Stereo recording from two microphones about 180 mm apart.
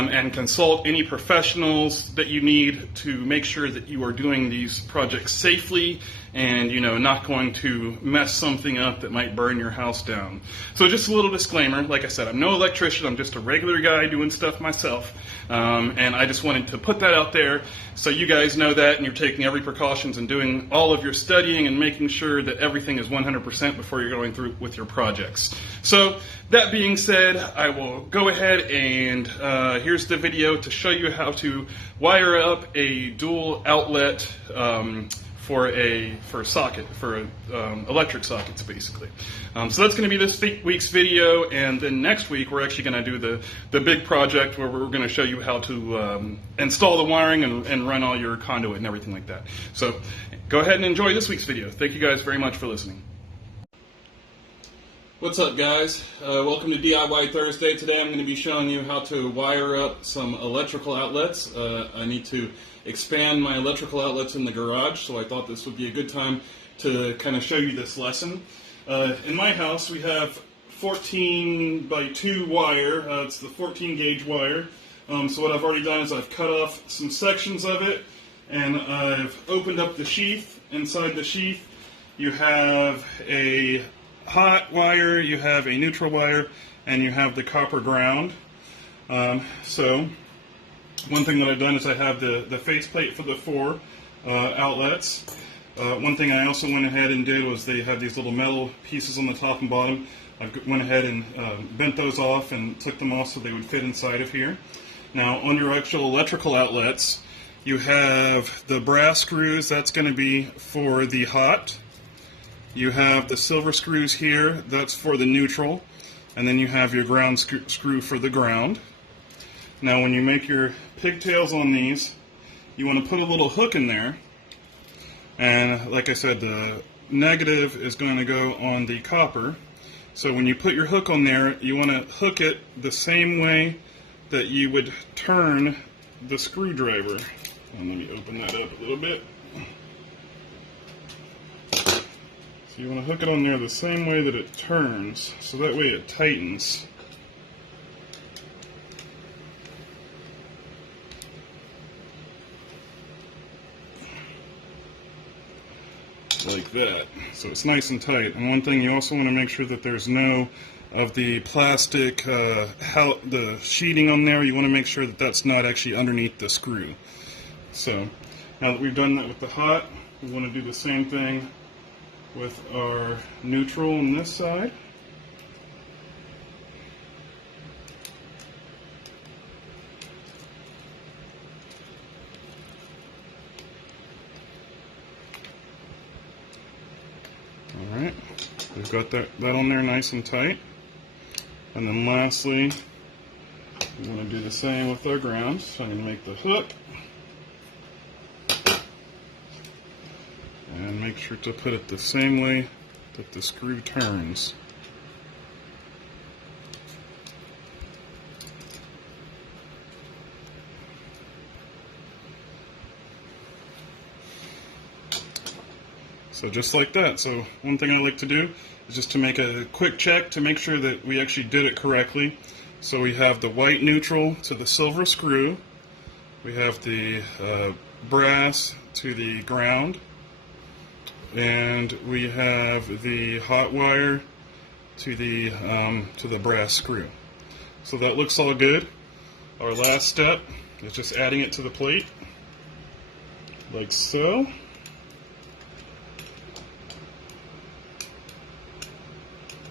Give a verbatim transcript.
and consult any professionals that you need to make sure that you are doing these projects safely and, you know, not going to mess something up that might burn your house down. So just a little disclaimer, like I said, I'm no electrician, I'm just a regular guy doing stuff myself, um, and I just wanted to put that out there so you guys know that and you're taking every precautions and doing all of your studying and making sure that everything is one hundred percent before you're going through with your projects. So that being said, I will go ahead and uh, here's the video to show you how to wire up a dual outlet um, for a for a socket, for a, um, electric sockets, basically. Um, so that's going to be this week's video, and then next week we're actually going to do the the big project where we're going to show you how to um, install the wiring and, and run all your conduit and everything like that. So go ahead and enjoy this week's video. Thank you guys very much for listening. What's up, guys? Uh, welcome to D I Y Thursday. Today I'm going to be showing you how to wire up some electrical outlets. Uh, I need to expand my electrical outlets in the garage, so I thought this would be a good time to kind of show you this lesson. Uh, in my house we have fourteen by two wire. Uh, it's the fourteen gauge wire. Um, so what I've already done is I've cut off some sections of it, and I've opened up the sheath. Inside the sheath you have a hot wire, you have a neutral wire, and you have the copper ground. Um, so one thing that I've done is I have the, the faceplate for the four uh, outlets. Uh, one thing I also went ahead and did was they have these little metal pieces on the top and bottom. I went ahead and uh, bent those off and took them off so they would fit inside of here. Now on your actual electrical outlets you have the brass screws, that's going to be for the hot. You have the silver screws here, that's for the neutral, and then you have your ground sc screw for the ground. Now when you make your pigtails on these, you want to put a little hook in there, and like I said, the negative is going to go on the copper. So when you put your hook on there, you want to hook it the same way that you would turn the screwdriver. And let me open that up a little bit. So you want to hook it on there the same way that it turns, so that way it tightens. Like that. So it's nice and tight. And one thing, you also want to make sure that there's no of the plastic, uh, how, the sheeting on there, you want to make sure that that's not actually underneath the screw. So now that we've done that with the hot, we want to do the same thing with our neutral on this side. Alright, we've got that, that on there nice and tight. And then lastly, we want to do the same with our ground. So I'm going to make the hook. And make sure to put it the same way that the screw turns. So just like that. So one thing I like to do is just to make a quick check to make sure that we actually did it correctly. So we have the white neutral to the silver screw. We have the uh, brass to the ground. And we have the hot wire to the um, to the brass screw. So that looks all good. Our last step is just adding it to the plate, like so.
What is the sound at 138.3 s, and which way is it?
Speech, 50° left (ahead or behind).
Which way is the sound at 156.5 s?
55° left (ahead or behind).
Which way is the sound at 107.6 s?
65° left (ahead or behind).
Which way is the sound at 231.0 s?
75° left (ahead or behind).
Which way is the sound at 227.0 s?
70° left (ahead or behind).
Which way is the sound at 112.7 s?
70° left (ahead or behind).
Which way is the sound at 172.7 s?
40° left (ahead or behind).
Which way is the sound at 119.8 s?
60° left (ahead or behind).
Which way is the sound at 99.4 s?
70° left (ahead or behind).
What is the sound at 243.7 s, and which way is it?
Speech, 55° left (ahead or behind).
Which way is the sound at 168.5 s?
50° left (ahead or behind).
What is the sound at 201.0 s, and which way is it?
Speech, 70° left (ahead or behind).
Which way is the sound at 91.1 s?
50° left (ahead or behind).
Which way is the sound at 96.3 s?
70° left (ahead or behind).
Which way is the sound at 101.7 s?
65° left (ahead or behind).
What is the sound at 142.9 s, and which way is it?
Speech, 45° left (ahead or behind).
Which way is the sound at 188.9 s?
65° left (ahead or behind).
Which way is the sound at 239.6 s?
55° left (ahead or behind).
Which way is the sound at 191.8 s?
60° left (ahead or behind).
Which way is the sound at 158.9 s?
60° left (ahead or behind).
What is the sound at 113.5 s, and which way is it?
Speech, 70° left (ahead or behind).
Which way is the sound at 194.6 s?
50° left (ahead or behind).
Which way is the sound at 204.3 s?
75° left (ahead or behind).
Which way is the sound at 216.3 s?
70° left (ahead or behind).